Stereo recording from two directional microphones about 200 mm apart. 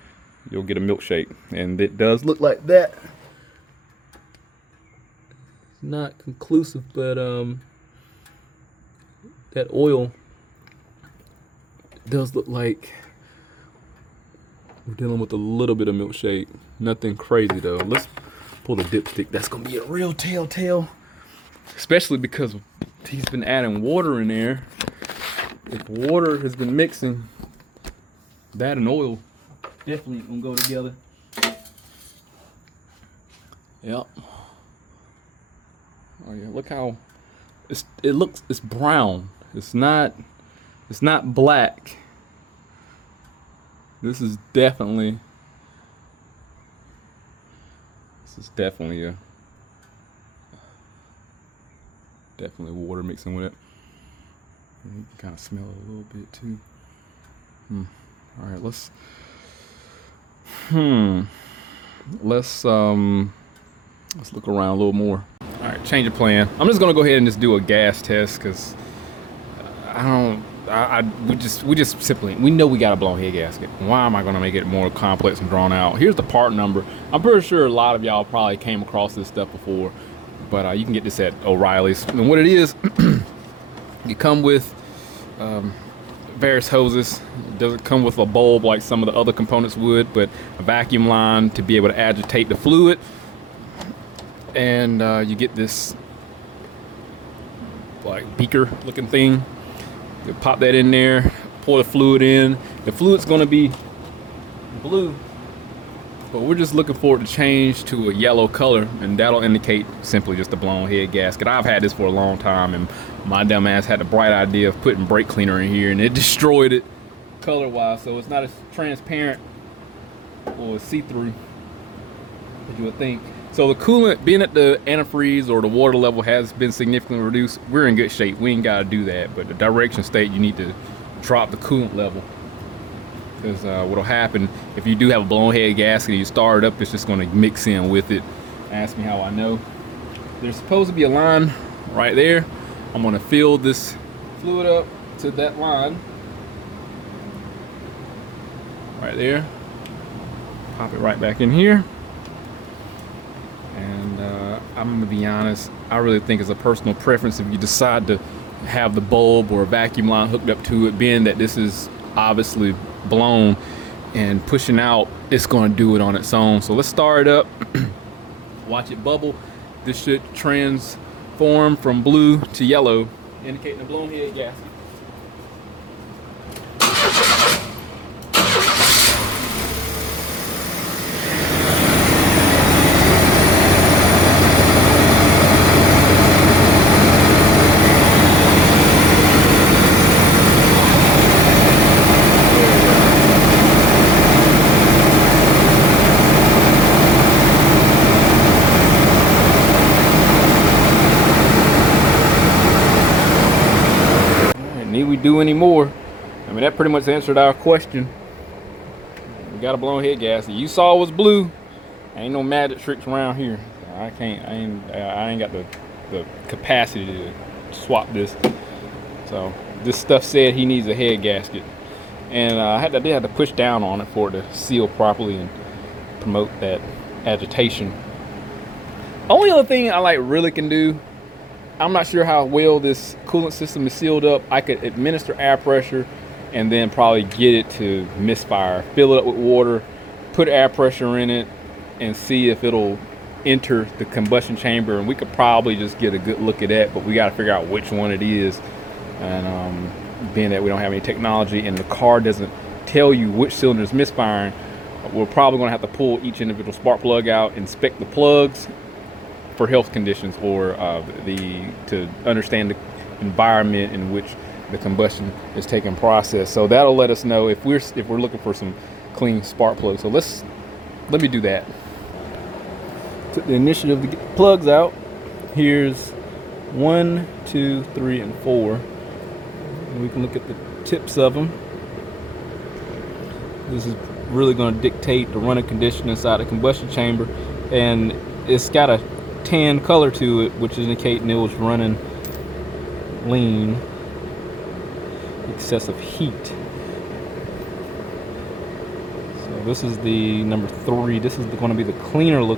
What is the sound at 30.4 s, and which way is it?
Speech, 40° right (ahead or behind).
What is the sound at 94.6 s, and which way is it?
Speech, 60° right (ahead or behind).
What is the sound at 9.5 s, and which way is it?
Speech, 15° right (ahead or behind).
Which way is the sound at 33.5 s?
35° right (ahead or behind).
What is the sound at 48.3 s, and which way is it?
Speech, 40° right (ahead or behind).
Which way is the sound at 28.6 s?
45° right (ahead or behind).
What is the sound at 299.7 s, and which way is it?
Speech, 5° right (ahead or behind).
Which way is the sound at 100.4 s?
60° right (ahead or behind).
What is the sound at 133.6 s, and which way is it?
Speech, 60° right (ahead or behind).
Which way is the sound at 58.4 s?
45° right (ahead or behind).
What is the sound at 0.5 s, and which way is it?
Speech, 10° right (ahead or behind).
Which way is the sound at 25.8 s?
15° right (ahead or behind).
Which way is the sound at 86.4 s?
50° right (ahead or behind).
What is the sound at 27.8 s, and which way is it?
Vehicle, 30° right (ahead or behind).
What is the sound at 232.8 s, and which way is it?
Speech, 15° right (ahead or behind).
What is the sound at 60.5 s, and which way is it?
Speech, 55° right (ahead or behind).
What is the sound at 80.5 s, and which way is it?
Speech, 45° right (ahead or behind).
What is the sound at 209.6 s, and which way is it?
Speech, 5° right (ahead or behind).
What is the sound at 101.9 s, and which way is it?
Speech, 40° right (ahead or behind).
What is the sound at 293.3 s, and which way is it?
Speech, 5° right (ahead or behind).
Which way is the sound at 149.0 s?
55° right (ahead or behind).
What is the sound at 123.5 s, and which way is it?
Speech, 55° right (ahead or behind).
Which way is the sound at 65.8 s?
60° right (ahead or behind).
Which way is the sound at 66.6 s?
35° right (ahead or behind).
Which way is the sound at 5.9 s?
20° right (ahead or behind).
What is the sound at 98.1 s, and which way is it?
Speech, 50° right (ahead or behind).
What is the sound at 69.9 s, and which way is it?
A man's voice, 55° right (ahead or behind).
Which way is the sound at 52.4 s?
30° right (ahead or behind).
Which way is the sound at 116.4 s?
60° right (ahead or behind).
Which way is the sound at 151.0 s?
60° right (ahead or behind).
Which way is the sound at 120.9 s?
60° right (ahead or behind).